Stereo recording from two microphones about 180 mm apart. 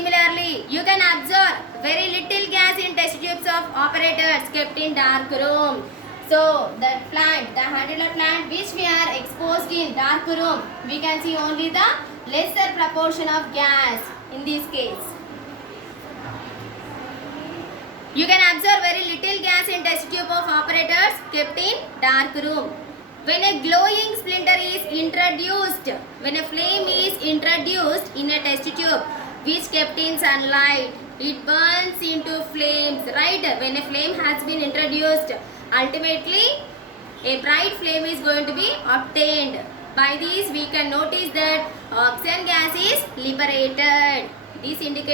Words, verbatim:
Similarly, you can observe very little gas in test tubes of operators kept in dark room. So the plant, the hydrolar plant which we are exposed in dark room, we can see only the lesser proportion of gas in this case. You can observe very little gas in test tube of operators kept in dark room. When a glowing splinter is introduced, when a flame is introduced in a test tube which kept in sunlight, it burns into flames, right? When a flame has been introduced, ultimately a bright flame is going to be obtained. By this we can notice that oxygen gas is liberated. This indicates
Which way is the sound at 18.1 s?
65° left (ahead or behind).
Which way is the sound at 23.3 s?
65° left (ahead or behind).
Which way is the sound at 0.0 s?
65° left (ahead or behind).